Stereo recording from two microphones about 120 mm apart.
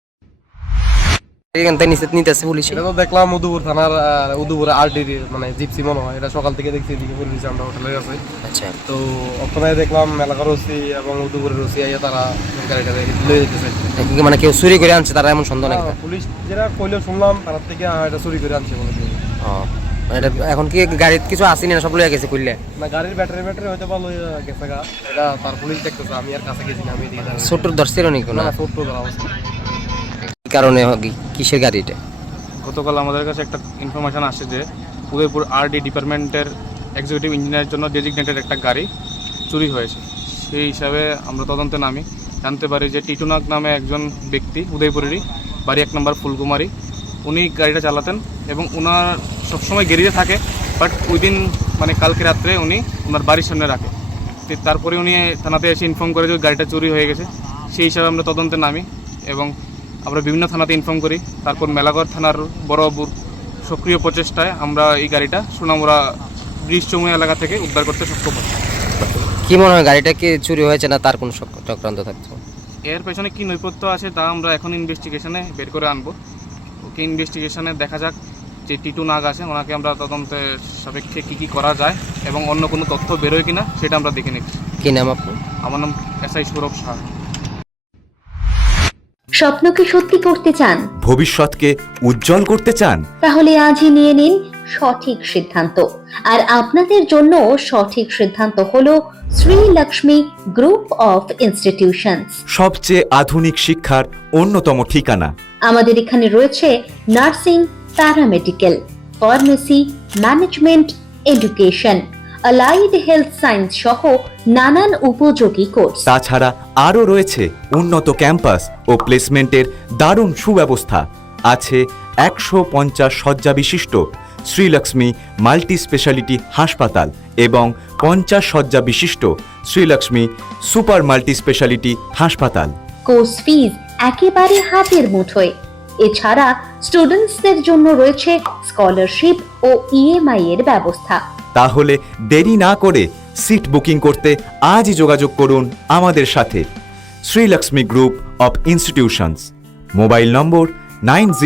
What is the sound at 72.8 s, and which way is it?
Speech, 25° left (ahead or behind).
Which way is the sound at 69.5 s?
10° right (ahead or behind).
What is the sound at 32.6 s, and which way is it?
Speech, 20° left (ahead or behind).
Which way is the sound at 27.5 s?
10° right (ahead or behind).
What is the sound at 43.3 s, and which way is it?
Speech, 25° left (ahead or behind).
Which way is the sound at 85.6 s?
20° left (ahead or behind).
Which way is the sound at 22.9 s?
10° left (ahead or behind).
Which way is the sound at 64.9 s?
25° left (ahead or behind).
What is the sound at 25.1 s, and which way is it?
Speech, 25° left (ahead or behind).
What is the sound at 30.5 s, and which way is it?
Speech, 5° right (ahead or behind).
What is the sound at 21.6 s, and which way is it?
Speech, 15° right (ahead or behind).